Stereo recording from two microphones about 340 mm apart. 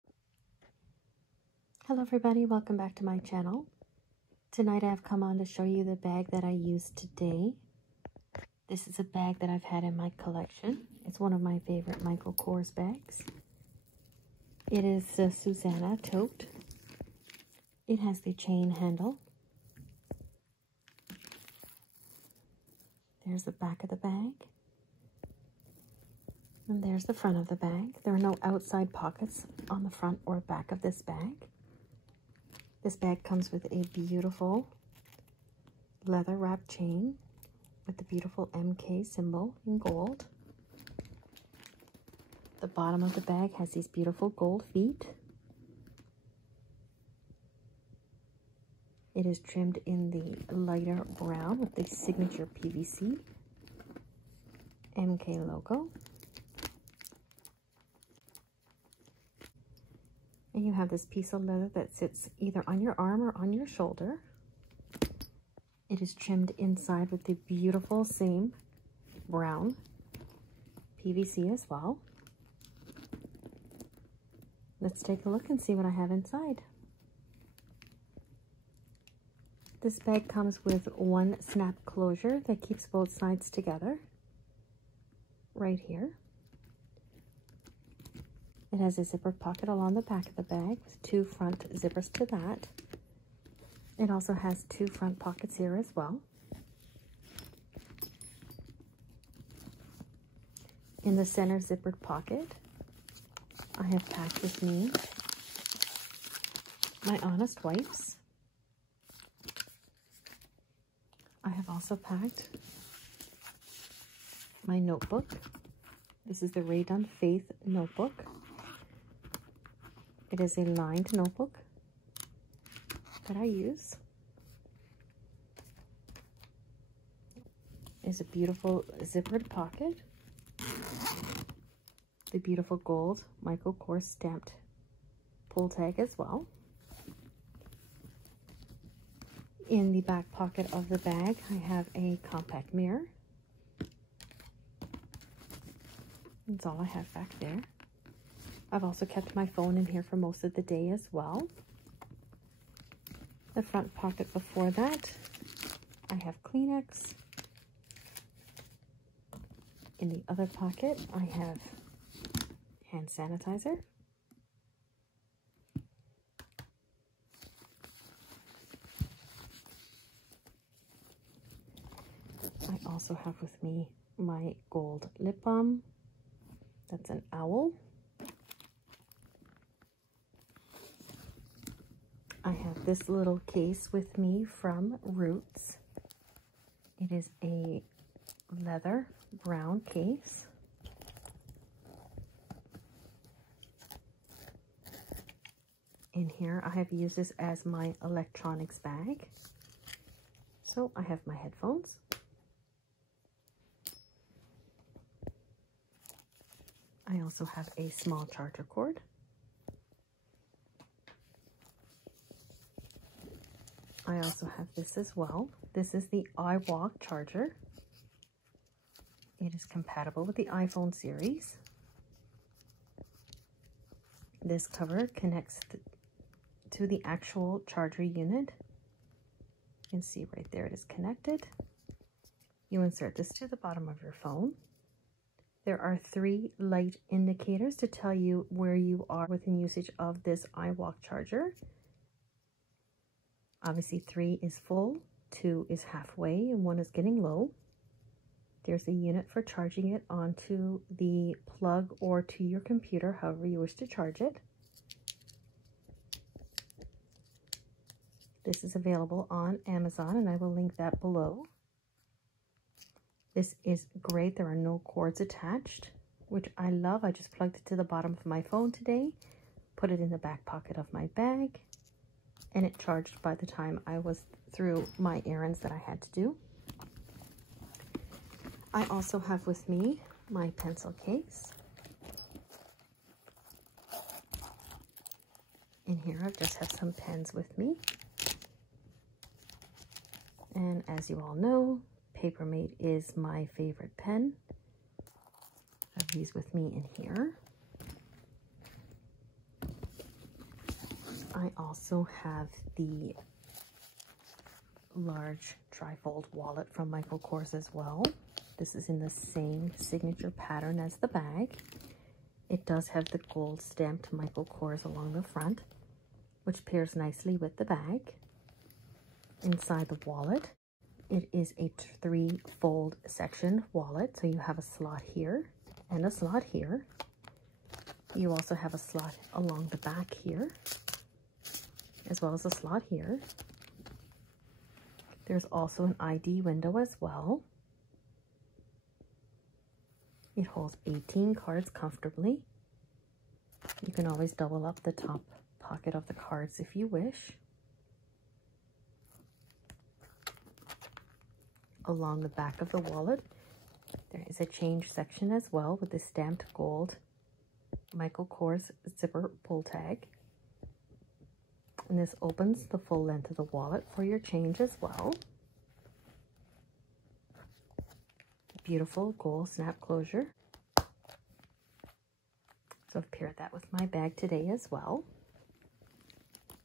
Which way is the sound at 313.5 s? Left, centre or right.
Centre.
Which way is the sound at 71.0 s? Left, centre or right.
Centre.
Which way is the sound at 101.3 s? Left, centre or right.
Centre.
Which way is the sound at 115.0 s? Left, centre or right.
Centre.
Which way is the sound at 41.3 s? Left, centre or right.
Centre.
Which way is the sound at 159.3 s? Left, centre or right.
Centre.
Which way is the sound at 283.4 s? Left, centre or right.
Centre.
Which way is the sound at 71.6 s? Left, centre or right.
Centre.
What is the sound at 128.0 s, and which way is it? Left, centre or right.
Speech, centre.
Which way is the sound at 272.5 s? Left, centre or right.
Centre.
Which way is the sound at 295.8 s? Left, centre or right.
Centre.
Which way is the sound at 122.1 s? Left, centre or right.
Centre.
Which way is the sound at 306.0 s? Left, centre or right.
Centre.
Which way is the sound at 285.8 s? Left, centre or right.
Centre.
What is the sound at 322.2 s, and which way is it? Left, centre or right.
A woman's voice, centre.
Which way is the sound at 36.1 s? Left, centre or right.
Centre.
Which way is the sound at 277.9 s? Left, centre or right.
Centre.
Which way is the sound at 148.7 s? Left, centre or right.
Centre.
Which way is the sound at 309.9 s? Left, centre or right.
Centre.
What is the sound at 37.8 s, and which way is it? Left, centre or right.
Speech, centre.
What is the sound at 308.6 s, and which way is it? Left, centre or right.
Speech, centre.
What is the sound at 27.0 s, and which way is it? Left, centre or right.
Speech, centre.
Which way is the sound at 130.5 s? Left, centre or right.
Centre.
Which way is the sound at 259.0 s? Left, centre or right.
Centre.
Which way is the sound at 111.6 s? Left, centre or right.
Centre.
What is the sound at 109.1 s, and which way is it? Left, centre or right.
Scissors, centre.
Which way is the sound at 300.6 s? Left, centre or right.
Centre.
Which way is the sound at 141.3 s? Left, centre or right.
Centre.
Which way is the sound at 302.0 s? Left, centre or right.
Centre.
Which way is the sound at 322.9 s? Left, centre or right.
Centre.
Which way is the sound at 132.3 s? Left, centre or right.
Centre.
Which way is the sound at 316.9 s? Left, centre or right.
Centre.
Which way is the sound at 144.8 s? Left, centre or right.
Centre.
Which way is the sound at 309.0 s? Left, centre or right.
Centre.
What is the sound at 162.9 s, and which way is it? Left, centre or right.
Speech, centre.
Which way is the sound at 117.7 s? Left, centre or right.
Centre.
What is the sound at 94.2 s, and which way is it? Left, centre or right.
A woman's voice, centre.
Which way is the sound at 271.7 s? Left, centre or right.
Centre.